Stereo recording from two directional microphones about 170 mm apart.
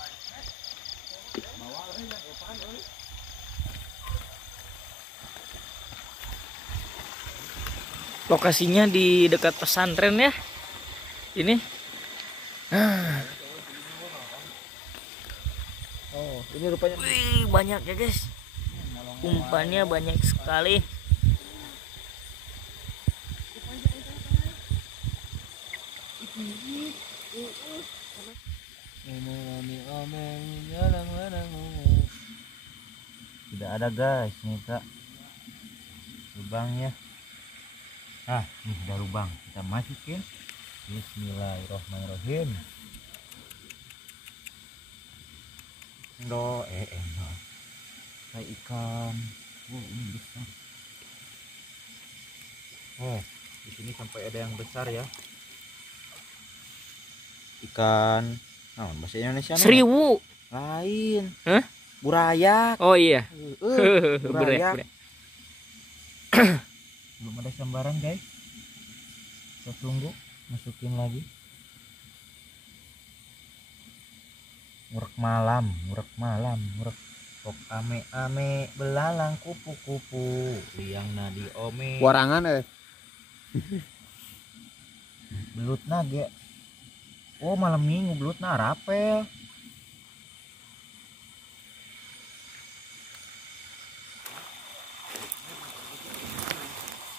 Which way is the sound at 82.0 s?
5° left (ahead or behind).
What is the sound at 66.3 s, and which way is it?
Speech, 5° left (ahead or behind).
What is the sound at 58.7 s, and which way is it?
Speech, 25° left (ahead or behind).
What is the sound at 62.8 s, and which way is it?
Speech, 5° left (ahead or behind).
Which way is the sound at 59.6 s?
5° left (ahead or behind).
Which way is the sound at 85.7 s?
20° left (ahead or behind).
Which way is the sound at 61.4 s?
Centre (ahead or behind).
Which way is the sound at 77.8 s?
Centre (ahead or behind).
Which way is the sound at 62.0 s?
20° left (ahead or behind).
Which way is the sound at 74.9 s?
5° left (ahead or behind).